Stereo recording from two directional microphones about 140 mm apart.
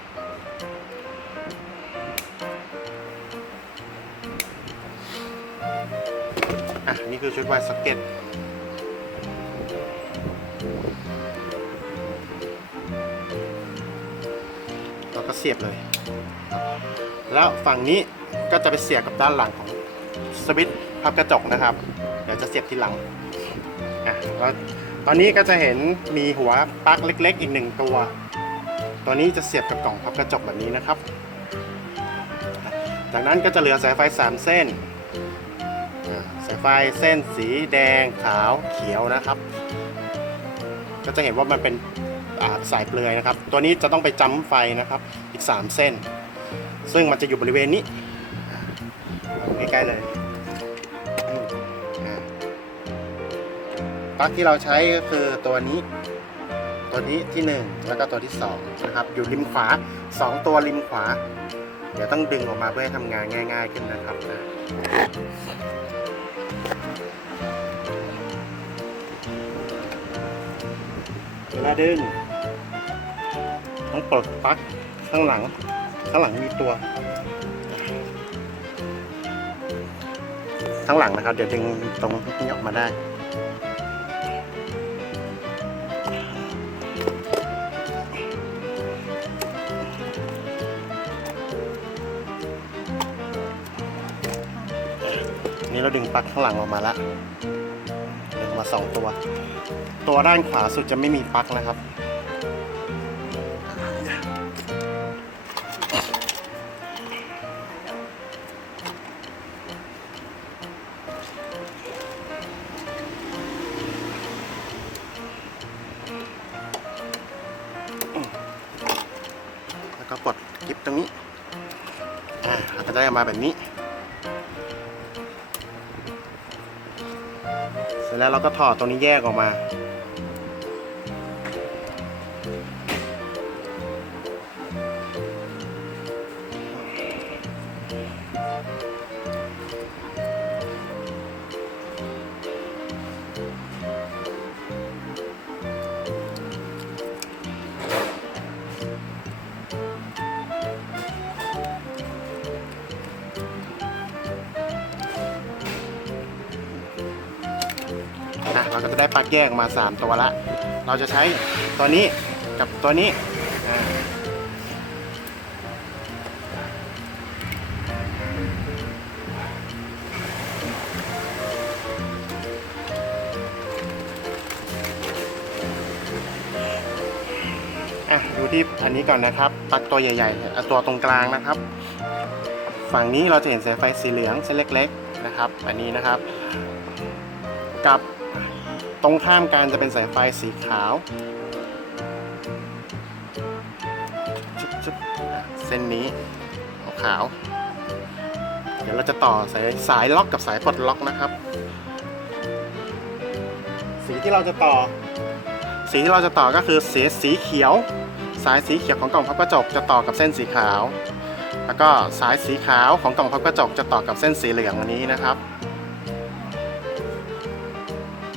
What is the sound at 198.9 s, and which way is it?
Speech, 50° right (ahead or behind).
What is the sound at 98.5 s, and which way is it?
Speech, 60° right (ahead or behind).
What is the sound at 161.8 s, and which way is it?
Speech, 60° right (ahead or behind).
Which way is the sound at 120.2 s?
35° right (ahead or behind).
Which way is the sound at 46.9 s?
70° right (ahead or behind).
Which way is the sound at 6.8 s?
50° right (ahead or behind).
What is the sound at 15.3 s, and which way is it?
Speech, 60° right (ahead or behind).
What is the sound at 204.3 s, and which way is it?
Speech, 70° right (ahead or behind).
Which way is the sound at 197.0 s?
35° right (ahead or behind).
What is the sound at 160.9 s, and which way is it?
Speech, 45° right (ahead or behind).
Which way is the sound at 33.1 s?
55° right (ahead or behind).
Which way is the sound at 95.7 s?
45° right (ahead or behind).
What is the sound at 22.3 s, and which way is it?
Speech, 65° right (ahead or behind).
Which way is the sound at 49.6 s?
60° right (ahead or behind).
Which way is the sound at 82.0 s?
20° right (ahead or behind).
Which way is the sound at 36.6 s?
65° right (ahead or behind).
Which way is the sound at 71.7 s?
80° right.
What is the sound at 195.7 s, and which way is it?
Speech, 40° right (ahead or behind).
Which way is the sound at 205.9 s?
45° right (ahead or behind).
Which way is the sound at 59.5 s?
25° right (ahead or behind).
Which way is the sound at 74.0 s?
50° right (ahead or behind).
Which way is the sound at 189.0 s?
55° right (ahead or behind).